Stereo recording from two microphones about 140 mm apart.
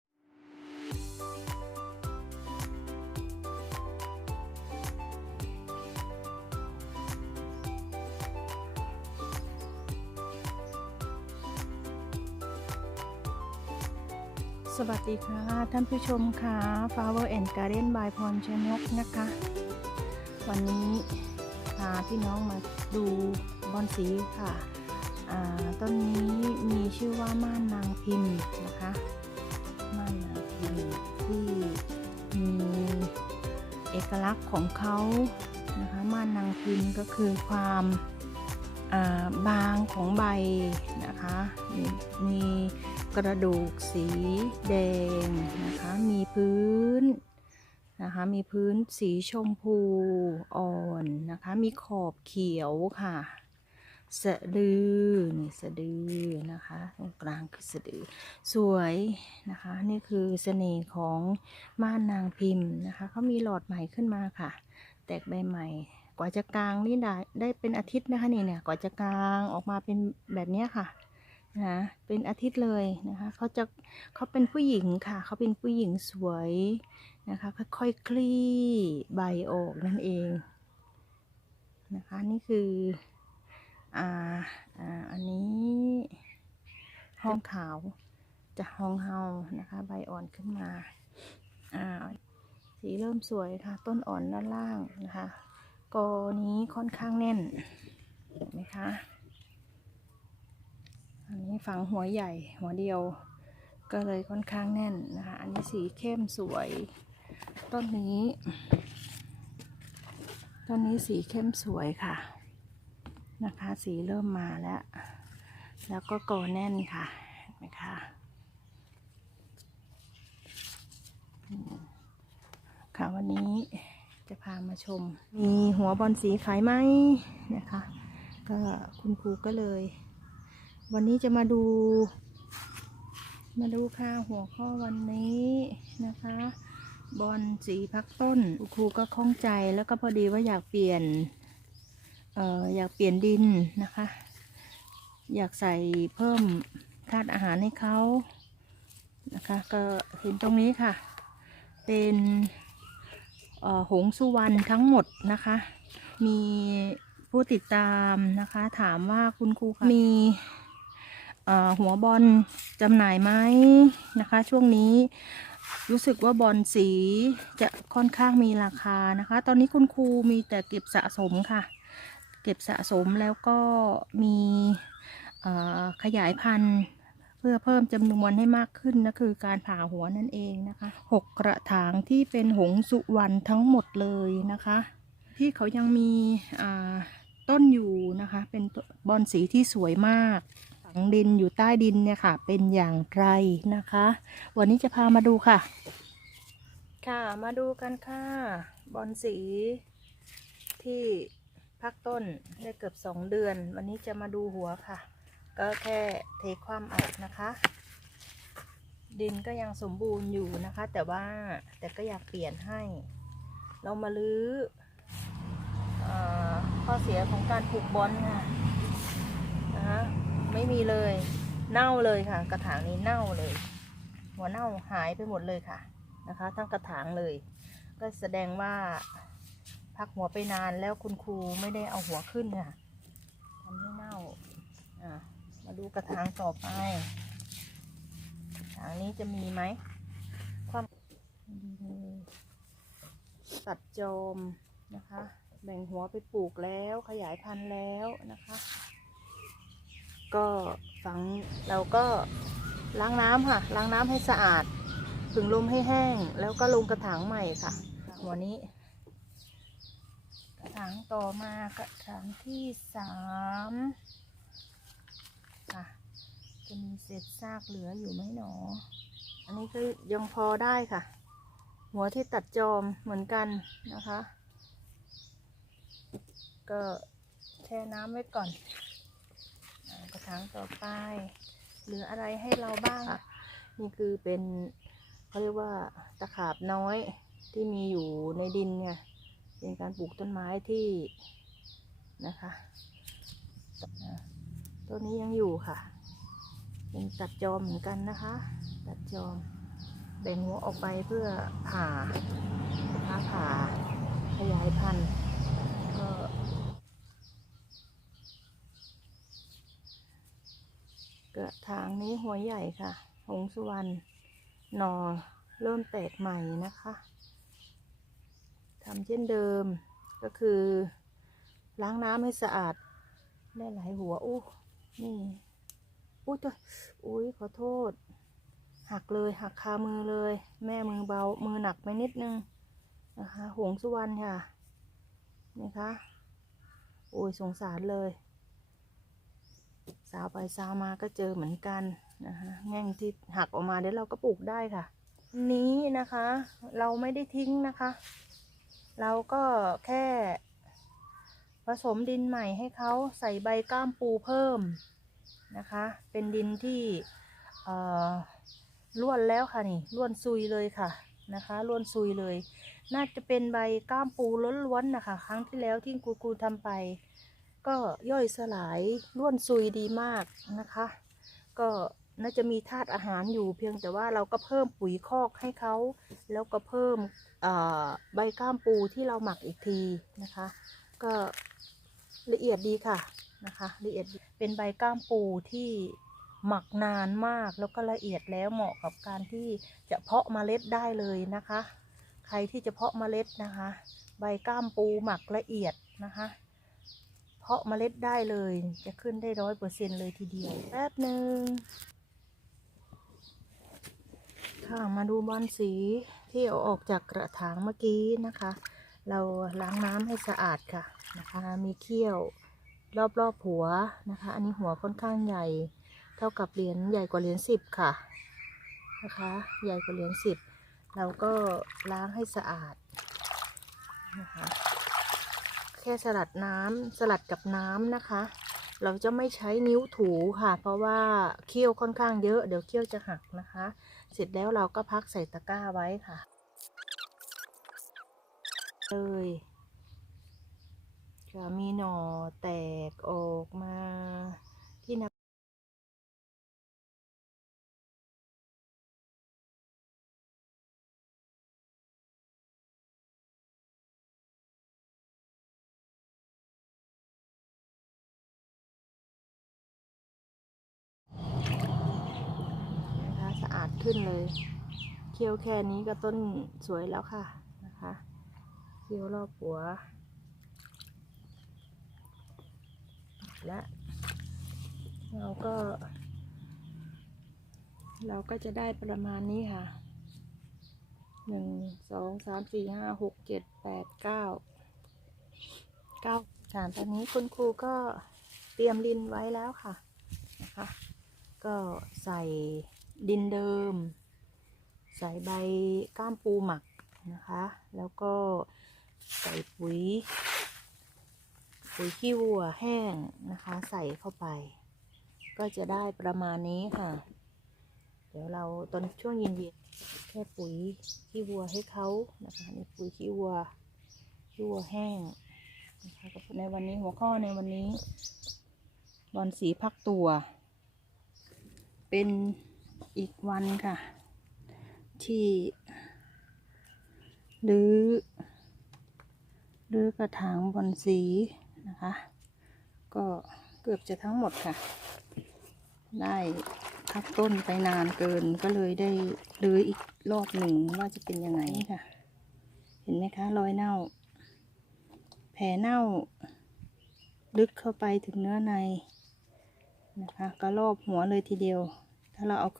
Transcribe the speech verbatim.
สวัสดีค่ะท่านผู้ชมค่ะ Flower and Garden by พรชนกนะคะวันนี้พาพี่น้องมาดูบอนสีค่ะต้นนี้มีชื่อว่าม่านนางพิมพ์นะคะม่านนางพิมพ์ที่มีเอกลักษณ์ของเขานะคะม่านนางพิมพ์ก็คือความบางของใบนะคะมีมีกระดูกสีแดงนะคะมีพื้นนะคะมีพื้นสีชมพูอ่อนนะคะมีขอบเขียวค่ะสะดือนี่สะดือนะคะตรงกลางคือสะดือสวยนะคะนี่คือเสน่ห์ของม่านนางพิมพ์นะคะเขามีหลอดใหม่ขึ้นมาค่ะแตกใบใหม่กว่าจะกลางนี่ได้ได้เป็นอาทิตย์นะคะนี่เนี่ยกว่าจะกลางออกมาเป็นแบบนี้ค่ะนะเป็นอาทิตย์เลยนะคะเขาจะเขาเป็นผู้หญิงค่ะเขาเป็นผู้หญิงสวยนะคะค่อยๆคลี่ใบออกนั่นเองนะคะนี่คืออ่าอ่าอันนี้ห้องขาวจะห้องเฮานะคะใบอ่อนขึ้นมาอ่าสีเริ่มสวยค่ะต้นอ่อนด้านล่างนะคะกอนี้ค่อนข้างแน่นเห็นไหมคะอันนี้ฝังหัวใหญ่หัวเดียวก็เลยค่อนข้างแน่นนะคะอันนี้สีเข้มสวยต้นนี้ต้นนี้สีเข้มสวยค่ะนะคะสีเริ่มมาแล้วแล้วก็กอแน่นค่ะเห็นไหมคะค่ะวันนี้จะพามาชมมีหัวบอนสีขายไหมนะคะก็คุณครูก็เลยวันนี้จะมาดูมาดูค่ะหัวข้อวันนี้นะคะบอนสีพักต้นครูก็คล่องใจแล้วก็พอดีว่าอยากเปลี่ยนเอ่ออยากเปลี่ยนดินนะคะอยากใส่เพิ่มธาตุอาหารให้เขานะคะก็เห็นตรงนี้ค่ะเป็นเอ่อหงสุวรรณทั้งหมดนะคะมีผู้ติดตามนะคะถามว่าคุณครูมีหัวบอลจำหน่ายไหมนะคะช่วงนี้รู้สึกว่าบอลสีจะค่อนข้างมีราคานะคะตอนนี้คุณครูมีแต่เก็บสะสมค่ะเก็บสะสมแล้วก็มีขยายพันธุ์เพื่อเพิ่มจำนวนให้มากขึ้นนั่นคือการผ่าหัวนั่นเองนะคะหกกระถางที่เป็นหงสุวรรณทั้งหมดเลยนะคะที่เขายังมีต้นอยู่นะคะเป็นบอนสีที่สวยมากฝังดินอยู่ใต้ดินเนี่ยค่ะเป็นอย่างไรนะคะวันนี้จะพามาดูค่ะค่ะมาดูกันค่ะบอนสีที่พักต้นได้เกือบสองเดือนวันนี้จะมาดูหัวค่ะก็แค่เทความออกนะคะดินก็ยังสมบูรณ์อยู่นะคะแต่ว่าแต่ก็อยากเปลี่ยนให้เรามาลื้อข้อเสียของการปลูกบอนค่ะนะคะไม่มีเลยเน่าเลยค่ะกระถางนี้เน่าเลยหัวเน่าหายไปหมดเลยค่ะนะคะทั้งกระถางเลยก็แสดงว่าพักหัวไปนานแล้วคุณครูไม่ได้เอาหัวขึ้นค่ะทำให้เน่าอ่ะมาดูกระถางต่อไปกระถางนี้จะมีไหมความตัดจอมนะคะแบ่งหัวไปปลูกแล้วขยายพันธุ์แล้วนะคะก็ฝังเราก็ล้างน้ำค่ะล้างน้ำให้สะอาดผึ่งลมให้แห้งแล้วก็ลงกระถางใหม่ค่ะหัวนี้กระถางต่อมากระถางที่สามค่ะจะมีเศษซากเหลืออยู่ไหมหนออันนี้ก็ยังพอได้ค่ะหัวที่ตัดจอมเหมือนกันนะคะก็แช่น้ำไว้ก่อนกระถางต่อไปเหลืออะไรให้เราบ้างนี่คือเป็น เขาเรียกว่าตะขาบน้อยที่มีอยู่ในดินเนี่ยเป็นการปลูกต้นไม้ที่นะคะต้นนี้ยังอยู่ค่ะเป็นตัดจอมเหมือนกันนะคะตัดจอมแบ่งหัวออกไปเพื่อผ่าผ่าผ่าขยายพันธุ์ก็กระถางนี้หัวใหญ่ค่ะหงสุวรรณหน่อเริ่มแตกใหม่นะคะทำเช่นเดิมก็คือล้างน้ำให้สะอาดได้หลายหัวอู้นี่อู้ตัวอุ้ยขอโทษหักเลยหักคามือเลยแม่มือเบามือหนักไปนิดนึงนะคะหงสุวรรณค่ะนี่คะโอ้ยสงสารเลยสาวไปสาวมาก็เจอเหมือนกันนะคะแง่งที่หักออกมาเดี๋ยวเราก็ปลูกได้ค่ะนี้นะคะเราไม่ได้ทิ้งนะคะเราก็แค่ผสมดินใหม่ให้เขาใส่ใบก้ามปูเพิ่มนะคะเป็นดินที่เอ่อล้วนแล้วค่ะนี่ล้วนซุยเลยค่ะนะคะล้วนซุยเลยน่าจะเป็นใบก้ามปูล้วนๆนะคะครั้งที่แล้วที่กูกูทำไปก็ย่อยสลายล้วนซุยดีมากนะคะก็น่าจะมีธาตุอาหารอยู่เพียงแต่ว่าเราก็เพิ่มปุ๋ยคอกให้เขาแล้วก็เพิ่มใบก้ามปูที่เราหมักอีกทีนะคะก็ละเอียดดีค่ะนะคะละเอียดเป็นใบก้ามปูที่หมักนานมากแล้วก็ละเอียดแล้วเหมาะกับการที่จะเพาะเมล็ดได้เลยนะคะใครที่จะเพาะเมล็ดนะคะใบก้ามปูหมักละเอียดนะคะเพาะเมล็ดได้เลยจะขึ้นได้ร้อยเปอร์เซ็นต์เลยทีเดียวแป๊บหนึ่งค่ะมาดูบอนสีที่เอาออกจากกระถางเมื่อกี้นะคะเราล้างน้ำให้สะอาดค่ะนะคะมีเขี้ยวรอบๆหัวนะคะอันนี้หัวค่อนข้างใหญ่เท่ากับเหรียญใหญ่กว่าเหรียญสิบค่ะนะคะใหญ่กว่าเหรียญสิบเราก็ล้างให้สะอาดนะคะแค่สลัดน้ำสลัดกับน้ำนะคะเราจะไม่ใช้นิ้วถูค่ะเพราะว่าเขี้ยวค่อนข้างเยอะเดี๋ยวเขี้ยวจะหักนะคะเสร็จแล้วเราก็พักใส่ตะกร้าไว้ค่ะเลยจะมีหน่อแตกออกมาที่นับนะคะสะอาดขึ้นเลยเคี้ยวแค่นี้ก็ต้นสวยแล้วค่ะนะคะเคี้ยวรอบหัวและเราก็เราก็จะได้ประมาณนี้ค่ะหนึ่งสองสามสี่ห้าหกเจ็ดแปดเก้าเก้าสามตอนนี้คุณครูก็เตรียมดินไว้แล้วค่ะนะคะก็ใส่ดินเดิมใส่ใบก้ามปูหมักนะคะแล้วก็ใส่ปุ๋ยปุ๋ยขี้วัวแห้งนะคะใส่เข้าไปก็จะได้ประมาณนี้ค่ะเดี๋ยวเราตอนช่วงเย็นๆแค่ปุ๋ยขี้วัวให้เขานะคะนี่ปุ๋ยขี้วัวขี้วัวแห้งนะคะก็ในวันนี้หัวข้อในวันนี้บอนสีพักตัวเป็นอีกวันค่ะที่หรือหรือกระถางบอนสีนะคะก็เกือบจะทั้งหมดค่ะได้พักต้นไปนานเกินก็เลยได้รื้ออีกรอบหนึ่งว่าจะเป็นยังไงค่ะเห็นไหมคะรอยเน่าแผลเน่าลึกเข้าไปถึงเนื้อในนะคะก็รอบหัวเลยทีเดียวถ้าเราเอา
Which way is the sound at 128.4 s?
55° right (ahead or behind).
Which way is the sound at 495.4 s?
30° right (ahead or behind).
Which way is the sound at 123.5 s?
10° right (ahead or behind).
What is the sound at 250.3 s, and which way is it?
Speech, 25° right (ahead or behind).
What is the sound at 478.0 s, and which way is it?
Speech, 50° right (ahead or behind).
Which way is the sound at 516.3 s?
50° right (ahead or behind).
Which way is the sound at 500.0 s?
15° right (ahead or behind).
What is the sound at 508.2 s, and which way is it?
Speech, 30° right (ahead or behind).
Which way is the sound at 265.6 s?
10° right (ahead or behind).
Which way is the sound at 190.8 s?
70° right (ahead or behind).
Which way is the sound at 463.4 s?
30° right (ahead or behind).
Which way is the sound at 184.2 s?
65° right (ahead or behind).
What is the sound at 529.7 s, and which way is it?
Speech, 10° right (ahead or behind).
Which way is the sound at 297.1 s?
30° right (ahead or behind).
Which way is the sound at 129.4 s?
85° right.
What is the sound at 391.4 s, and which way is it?
Speech, 20° right (ahead or behind).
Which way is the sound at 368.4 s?
20° right (ahead or behind).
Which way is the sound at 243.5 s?
25° right (ahead or behind).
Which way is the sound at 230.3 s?
10° right (ahead or behind).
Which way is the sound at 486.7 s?
30° right (ahead or behind).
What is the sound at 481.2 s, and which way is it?
A woman's voice, 40° right (ahead or behind).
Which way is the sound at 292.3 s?
25° right (ahead or behind).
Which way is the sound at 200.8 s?
20° right (ahead or behind).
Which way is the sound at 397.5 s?
15° right (ahead or behind).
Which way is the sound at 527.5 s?
10° right (ahead or behind).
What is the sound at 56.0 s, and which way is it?
Speech, 15° left (ahead or behind).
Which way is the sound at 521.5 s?
5° right (ahead or behind).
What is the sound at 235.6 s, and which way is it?
Speech, 20° right (ahead or behind).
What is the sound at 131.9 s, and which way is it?
Bird, 25° right (ahead or behind).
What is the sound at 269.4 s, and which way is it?
Speech, 20° right (ahead or behind).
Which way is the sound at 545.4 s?
Centre (ahead or behind).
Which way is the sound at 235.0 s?
20° right (ahead or behind).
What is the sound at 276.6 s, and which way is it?
Speech, 5° right (ahead or behind).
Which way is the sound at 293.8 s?
20° right (ahead or behind).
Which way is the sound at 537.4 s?
5° right (ahead or behind).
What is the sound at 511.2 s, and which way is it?
Speech, 25° right (ahead or behind).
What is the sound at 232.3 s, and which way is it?
Speech, 5° right (ahead or behind).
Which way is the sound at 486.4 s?
25° right (ahead or behind).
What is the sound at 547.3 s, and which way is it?
Speech, centre (ahead or behind).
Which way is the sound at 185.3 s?
90° right.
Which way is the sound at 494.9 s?
30° right (ahead or behind).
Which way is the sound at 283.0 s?
30° right (ahead or behind).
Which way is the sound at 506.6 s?
40° right (ahead or behind).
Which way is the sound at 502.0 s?
35° right (ahead or behind).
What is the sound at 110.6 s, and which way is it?
Speech, 30° left (ahead or behind).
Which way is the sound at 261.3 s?
10° right (ahead or behind).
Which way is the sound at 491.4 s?
25° right (ahead or behind).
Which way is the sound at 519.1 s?
35° right (ahead or behind).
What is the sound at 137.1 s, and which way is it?
Speech, 90° right.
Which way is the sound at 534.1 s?
15° left (ahead or behind).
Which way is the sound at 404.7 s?
25° right (ahead or behind).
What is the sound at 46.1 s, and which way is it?
Music, centre (ahead or behind).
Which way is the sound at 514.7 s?
40° right (ahead or behind).